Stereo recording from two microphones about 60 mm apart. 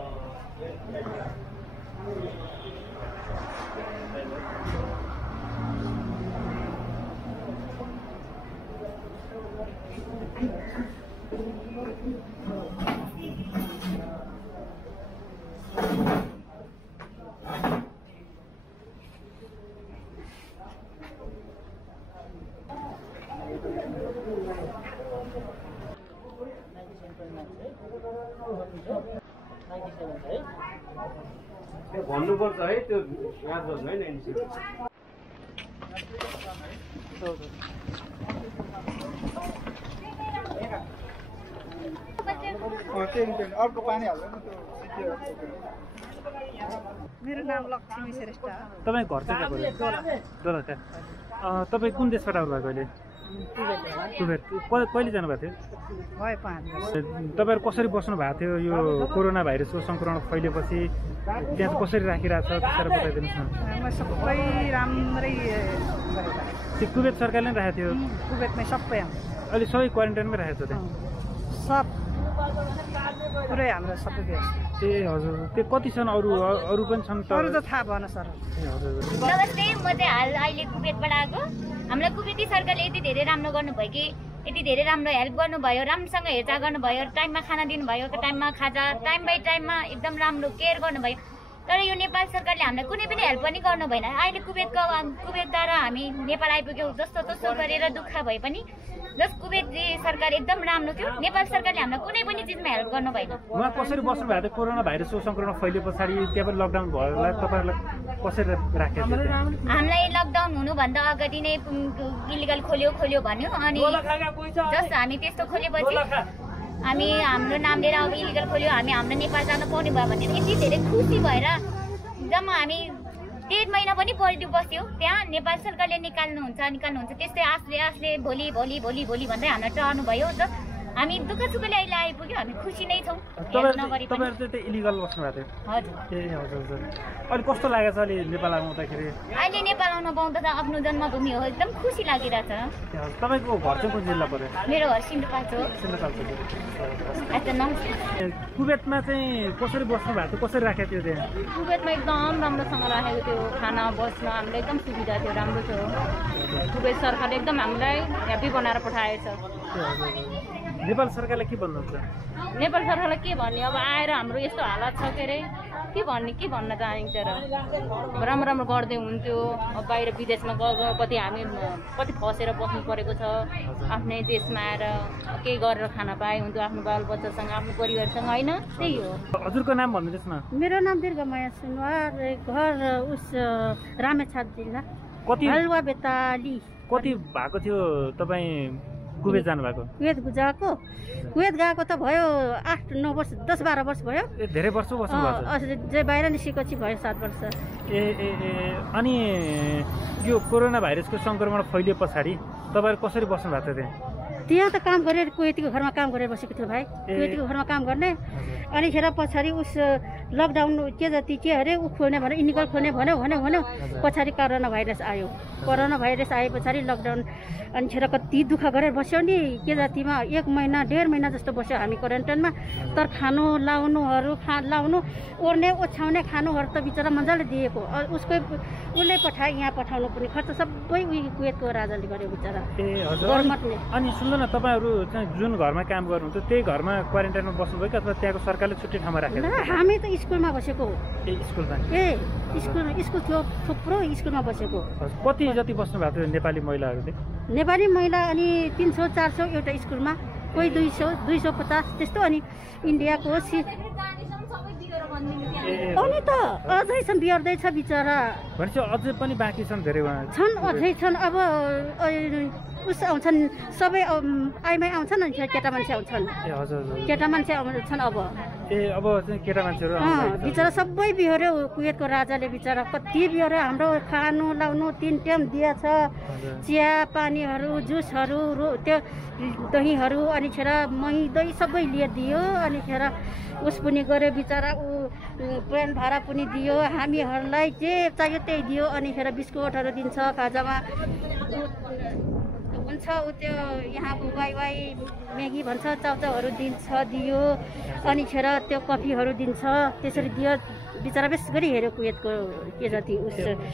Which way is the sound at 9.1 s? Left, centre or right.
Right.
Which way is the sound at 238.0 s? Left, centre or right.
Centre.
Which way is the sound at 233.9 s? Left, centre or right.
Centre.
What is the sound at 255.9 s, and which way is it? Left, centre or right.
Speech, centre.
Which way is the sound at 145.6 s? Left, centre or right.
Left.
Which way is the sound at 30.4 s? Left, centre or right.
Left.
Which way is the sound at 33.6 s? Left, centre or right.
Left.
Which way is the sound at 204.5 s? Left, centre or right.
Centre.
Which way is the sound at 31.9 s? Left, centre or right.
Left.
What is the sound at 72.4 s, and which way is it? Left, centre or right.
Speech, right.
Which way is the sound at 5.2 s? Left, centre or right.
Right.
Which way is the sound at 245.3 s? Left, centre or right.
Centre.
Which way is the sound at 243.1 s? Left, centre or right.
Left.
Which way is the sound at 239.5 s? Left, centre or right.
Centre.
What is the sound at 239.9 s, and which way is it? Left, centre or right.
Speech, centre.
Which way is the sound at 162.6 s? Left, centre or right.
Centre.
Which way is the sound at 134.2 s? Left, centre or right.
Right.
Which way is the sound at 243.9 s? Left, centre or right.
Centre.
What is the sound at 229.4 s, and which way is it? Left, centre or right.
Speech, centre.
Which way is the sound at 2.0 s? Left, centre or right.
Right.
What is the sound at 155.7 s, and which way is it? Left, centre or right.
Speech, right.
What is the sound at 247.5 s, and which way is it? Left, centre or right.
Speech, centre.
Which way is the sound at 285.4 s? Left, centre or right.
Centre.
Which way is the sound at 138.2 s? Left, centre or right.
Centre.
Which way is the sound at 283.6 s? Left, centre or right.
Centre.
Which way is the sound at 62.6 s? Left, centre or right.
Right.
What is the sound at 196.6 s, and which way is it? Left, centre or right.
Speech, centre.